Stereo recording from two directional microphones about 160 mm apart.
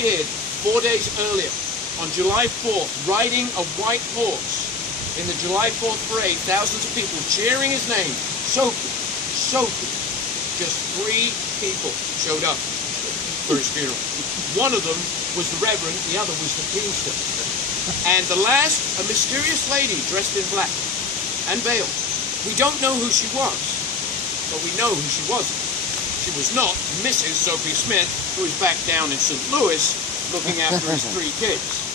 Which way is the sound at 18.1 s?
15° right (ahead or behind).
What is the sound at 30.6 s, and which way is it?
Speech, 15° right (ahead or behind).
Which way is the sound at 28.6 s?
15° right (ahead or behind).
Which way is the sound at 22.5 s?
15° right (ahead or behind).